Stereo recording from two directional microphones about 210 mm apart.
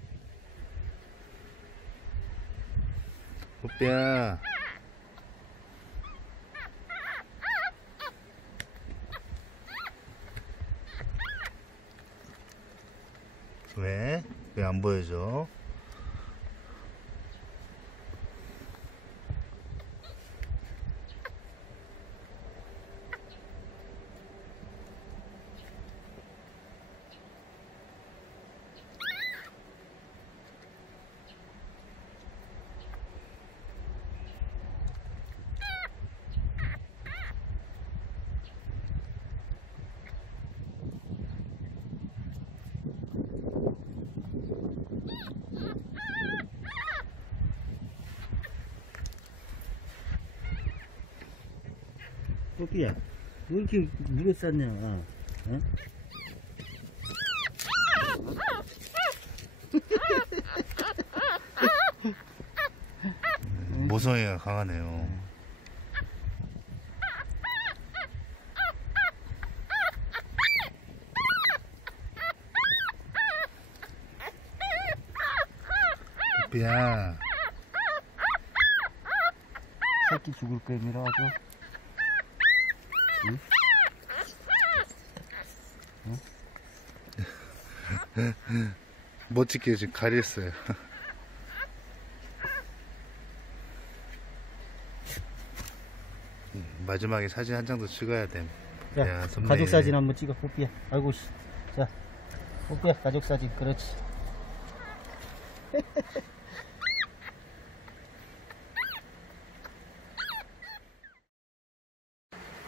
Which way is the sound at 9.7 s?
5° left (ahead or behind).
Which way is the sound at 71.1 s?
15° left (ahead or behind).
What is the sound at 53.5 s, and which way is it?
Speech, 40° left (ahead or behind).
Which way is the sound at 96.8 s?
5° right (ahead or behind).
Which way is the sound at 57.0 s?
10° left (ahead or behind).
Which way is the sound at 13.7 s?
5° right (ahead or behind).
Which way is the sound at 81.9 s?
45° left (ahead or behind).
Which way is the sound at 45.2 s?
5° right (ahead or behind).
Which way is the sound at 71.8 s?
5° left (ahead or behind).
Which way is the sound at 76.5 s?
10° right (ahead or behind).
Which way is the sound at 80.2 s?
10° left (ahead or behind).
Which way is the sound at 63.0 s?
25° left (ahead or behind).